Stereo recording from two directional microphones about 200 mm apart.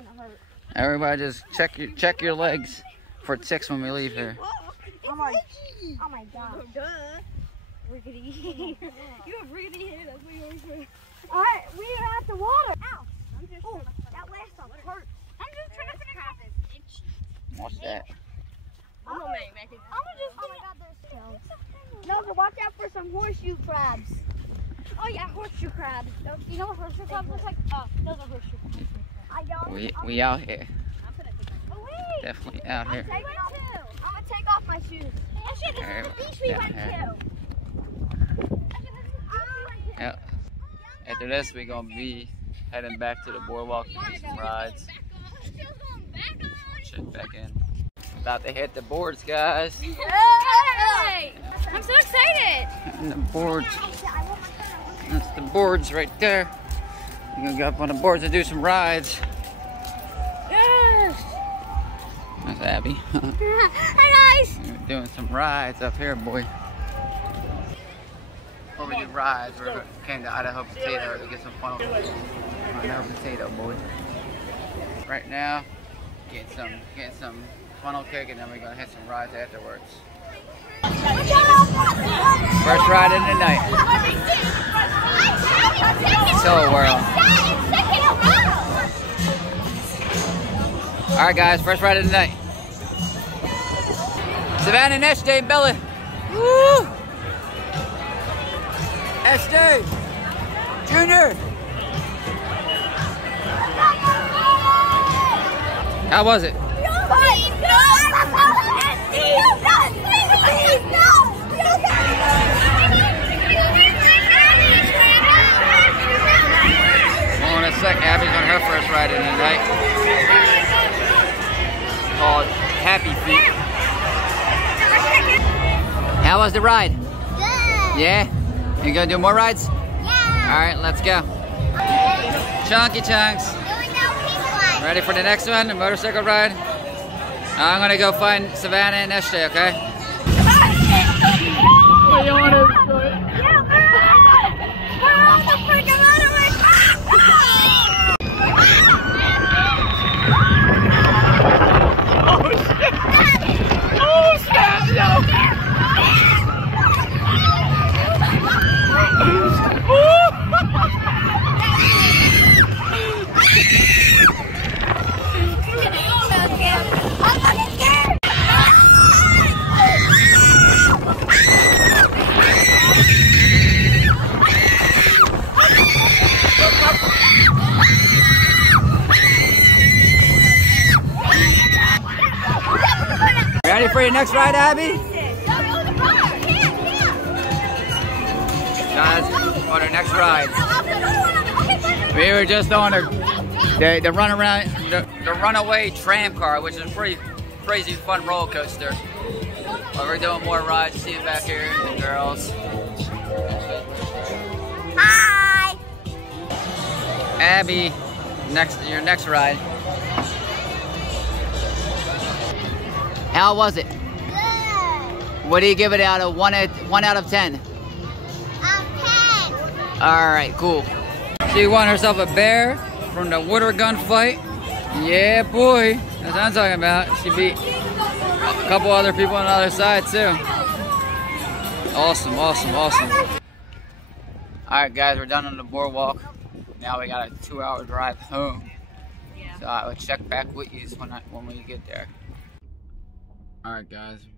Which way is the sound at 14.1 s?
5° right (ahead or behind).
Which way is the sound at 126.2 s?
5° left (ahead or behind).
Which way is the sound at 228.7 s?
Centre (ahead or behind).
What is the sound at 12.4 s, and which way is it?
Speech, 15° right (ahead or behind).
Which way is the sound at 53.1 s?
15° right (ahead or behind).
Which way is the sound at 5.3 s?
20° left (ahead or behind).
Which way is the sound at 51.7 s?
35° right (ahead or behind).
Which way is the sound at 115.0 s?
35° left (ahead or behind).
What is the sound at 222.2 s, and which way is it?
Speech, centre (ahead or behind).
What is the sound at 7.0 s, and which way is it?
Speech, 30° left (ahead or behind).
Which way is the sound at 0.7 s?
20° right (ahead or behind).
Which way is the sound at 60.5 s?
50° right (ahead or behind).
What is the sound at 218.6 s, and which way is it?
Children playing, 20° right (ahead or behind).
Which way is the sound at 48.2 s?
10° left (ahead or behind).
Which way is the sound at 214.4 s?
20° right (ahead or behind).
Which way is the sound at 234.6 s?
15° right (ahead or behind).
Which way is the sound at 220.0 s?
Centre (ahead or behind).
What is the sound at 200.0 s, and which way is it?
Music, centre (ahead or behind).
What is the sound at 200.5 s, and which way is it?
Speech, 10° left (ahead or behind).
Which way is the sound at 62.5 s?
25° right (ahead or behind).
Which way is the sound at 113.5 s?
45° left (ahead or behind).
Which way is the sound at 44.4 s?
Centre (ahead or behind).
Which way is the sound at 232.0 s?
Centre (ahead or behind).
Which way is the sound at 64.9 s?
10° right (ahead or behind).